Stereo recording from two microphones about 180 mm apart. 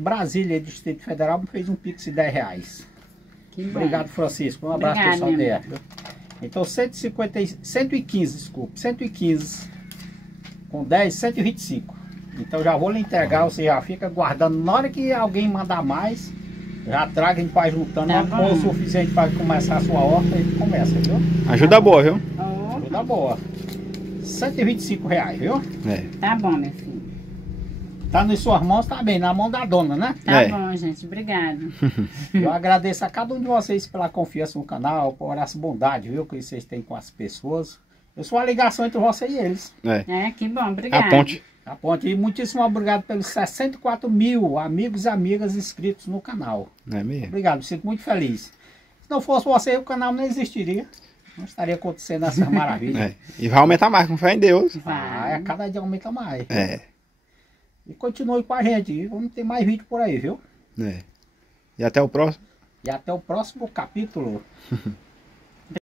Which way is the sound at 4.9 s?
15° right (ahead or behind).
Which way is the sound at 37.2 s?
Centre (ahead or behind).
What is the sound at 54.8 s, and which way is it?
Speech, 15° right (ahead or behind).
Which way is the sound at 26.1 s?
15° right (ahead or behind).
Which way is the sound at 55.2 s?
5° left (ahead or behind).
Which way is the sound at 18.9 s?
5° left (ahead or behind).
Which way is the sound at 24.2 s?
Centre (ahead or behind).